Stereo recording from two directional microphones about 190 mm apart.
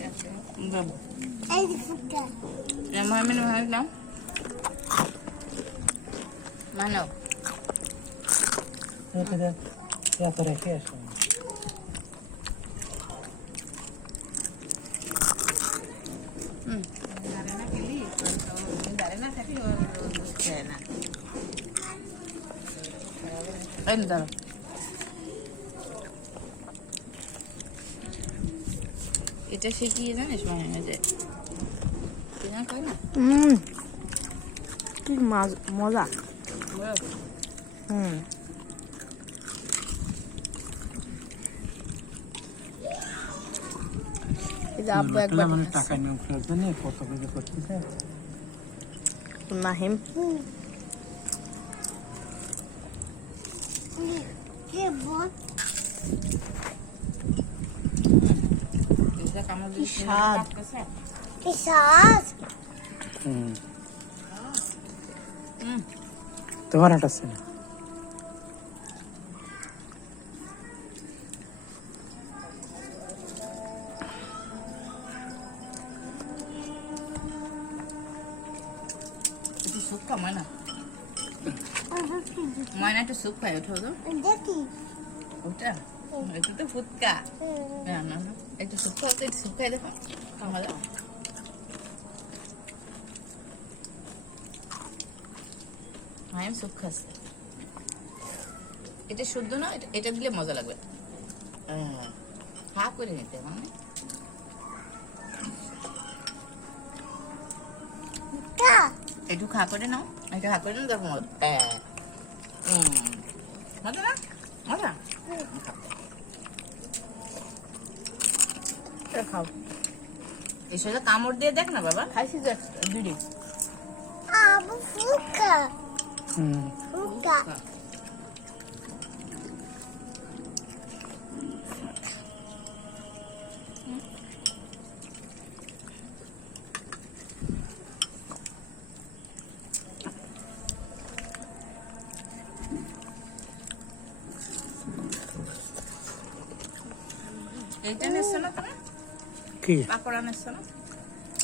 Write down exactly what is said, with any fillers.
Mami no now. Mano. Ya para qué eso. Hmm. Darena kili. Darena sakit orang China. Entar. Itu sih kan ismail aja. Tidak kan? Hmm. Ki maz moza. Hmm. Itu apa yang mana takkan yang frozen ni foto video korti saya. Mahim. Ni buat. Kita kamu di Kisah. Kisah. Hmm. Hmm. तुम्हारा टस है itu soup का मायना मायना तो soup है उठो तो देखी उठा itu tuh food ka nah nah itu soup का itu सूप का देखो कहाँ जा I'm so cast. It is should do not. It is a mother like half with it. It took half now. I can happen in the mode. Mother, mother. How? Is it a come out there? That never. I see that video. Ah, Fuka. Hmm. Fuka. Esta nesana, ¿qué? ¿Va por la nesana?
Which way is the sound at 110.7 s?
25° right (ahead or behind).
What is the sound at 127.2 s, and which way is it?
A child's voice, 25° right (ahead or behind).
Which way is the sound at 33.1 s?
Centre (ahead or behind).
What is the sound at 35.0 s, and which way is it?
Speech, 10° left (ahead or behind).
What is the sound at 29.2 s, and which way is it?
Speech, 30° right (ahead or behind).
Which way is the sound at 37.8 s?
10° left (ahead or behind).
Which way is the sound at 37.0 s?
25° left (ahead or behind).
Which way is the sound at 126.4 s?
Centre (ahead or behind).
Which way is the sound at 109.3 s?
75° right (ahead or behind).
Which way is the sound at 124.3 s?
15° left (ahead or behind).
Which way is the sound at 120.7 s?
15° right (ahead or behind).